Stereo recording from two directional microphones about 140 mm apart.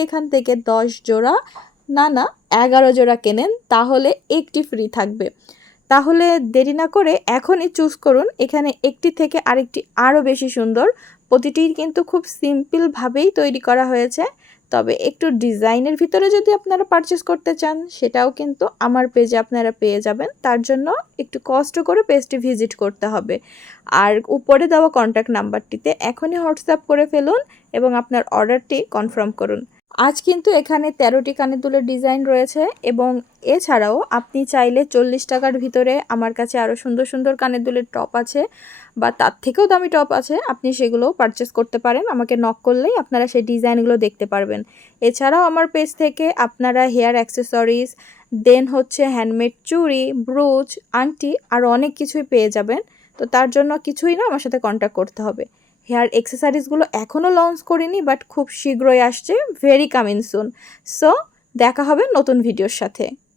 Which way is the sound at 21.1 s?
20° left (ahead or behind).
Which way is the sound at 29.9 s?
35° left (ahead or behind).